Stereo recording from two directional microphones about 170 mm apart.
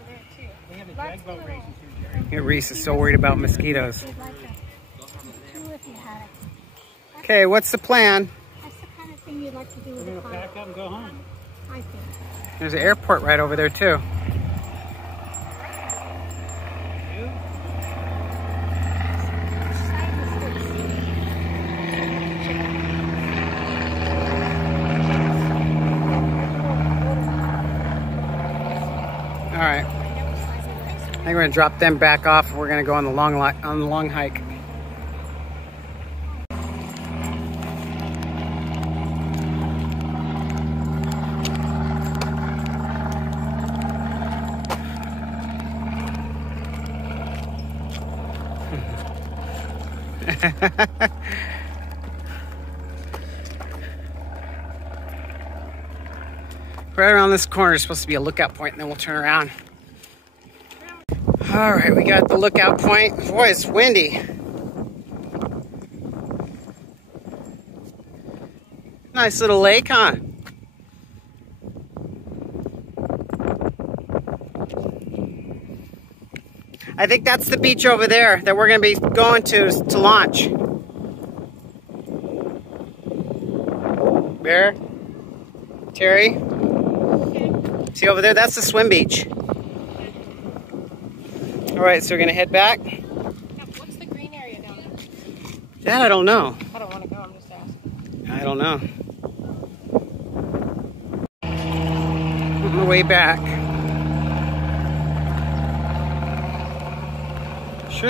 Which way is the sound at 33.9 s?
Centre (ahead or behind).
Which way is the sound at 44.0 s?
20° right (ahead or behind).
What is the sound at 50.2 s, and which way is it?
Duck, 20° right (ahead or behind).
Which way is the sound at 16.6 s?
10° right (ahead or behind).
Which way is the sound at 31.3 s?
20° right (ahead or behind).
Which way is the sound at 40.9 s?
35° right (ahead or behind).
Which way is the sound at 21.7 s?
60° right (ahead or behind).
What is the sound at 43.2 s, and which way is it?
Music, 30° right (ahead or behind).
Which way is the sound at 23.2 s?
35° right (ahead or behind).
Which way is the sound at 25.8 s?
10° left (ahead or behind).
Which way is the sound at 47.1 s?
30° left (ahead or behind).